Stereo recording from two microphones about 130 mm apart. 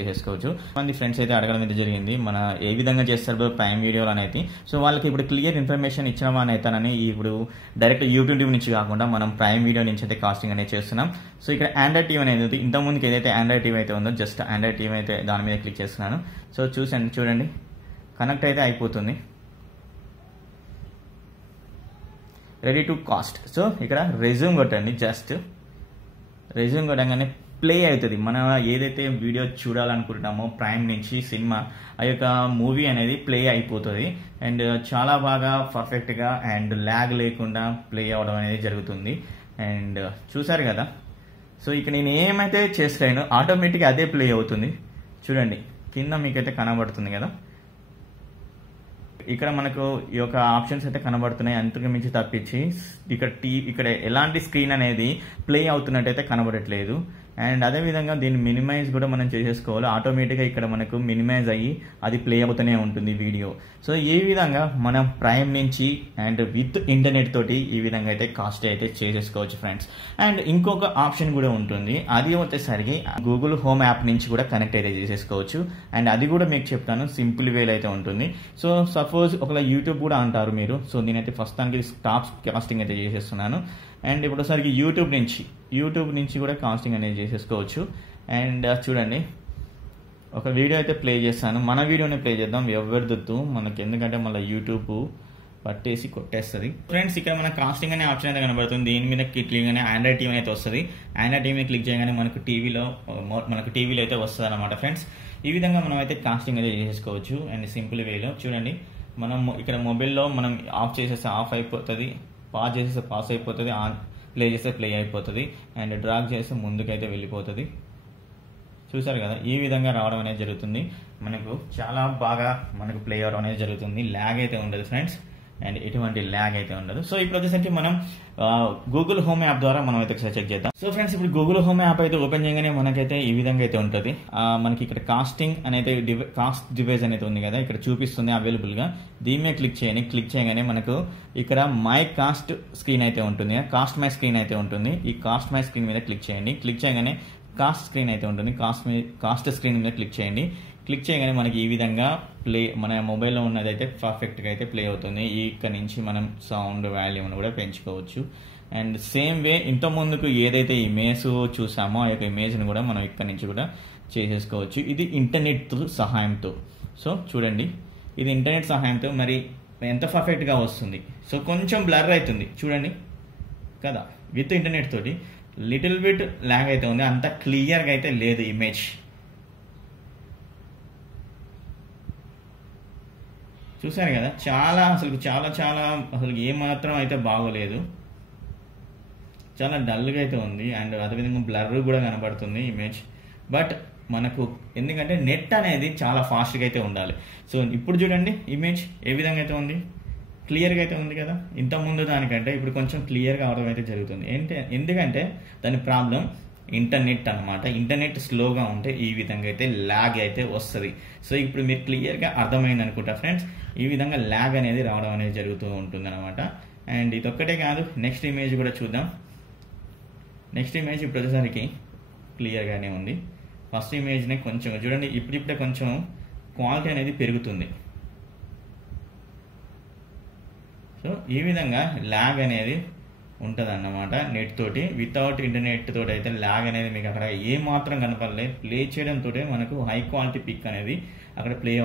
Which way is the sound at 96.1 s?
90° right.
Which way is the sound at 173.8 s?
90° right.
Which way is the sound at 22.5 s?
30° right (ahead or behind).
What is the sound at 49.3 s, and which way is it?
Speech, 20° right (ahead or behind).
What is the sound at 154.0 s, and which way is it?
Speech, 65° right (ahead or behind).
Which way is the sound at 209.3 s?
90° right.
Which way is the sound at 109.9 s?
45° right (ahead or behind).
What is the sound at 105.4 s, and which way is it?
Speech, 90° right.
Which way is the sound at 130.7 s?
75° right (ahead or behind).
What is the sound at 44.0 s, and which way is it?
Speech, 20° right (ahead or behind).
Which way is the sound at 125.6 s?
55° right (ahead or behind).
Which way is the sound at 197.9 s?
70° right (ahead or behind).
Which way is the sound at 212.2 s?
90° right.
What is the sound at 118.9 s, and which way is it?
A man's voice, 45° right (ahead or behind).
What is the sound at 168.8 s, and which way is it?
Speech, 75° right (ahead or behind).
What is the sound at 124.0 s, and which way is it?
Speech, 90° right.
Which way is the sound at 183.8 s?
90° right.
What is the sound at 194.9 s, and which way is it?
Speech, 90° right.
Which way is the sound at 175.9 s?
90° right.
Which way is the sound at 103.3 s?
75° right (ahead or behind).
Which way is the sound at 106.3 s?
40° right (ahead or behind).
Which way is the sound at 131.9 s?
50° right (ahead or behind).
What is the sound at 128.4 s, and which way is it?
A man's voice, 40° right (ahead or behind).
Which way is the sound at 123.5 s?
50° right (ahead or behind).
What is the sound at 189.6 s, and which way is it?
Speech, 90° right.